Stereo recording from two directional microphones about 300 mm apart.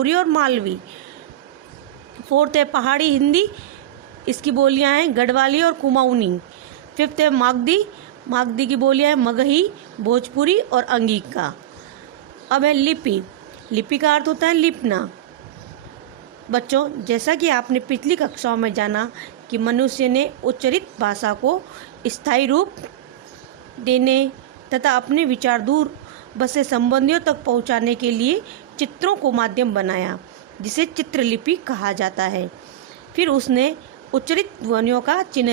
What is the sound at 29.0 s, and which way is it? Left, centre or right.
A woman's voice, right.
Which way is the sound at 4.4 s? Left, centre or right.
Right.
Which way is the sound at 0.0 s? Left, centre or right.
Right.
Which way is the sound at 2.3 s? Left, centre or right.
Right.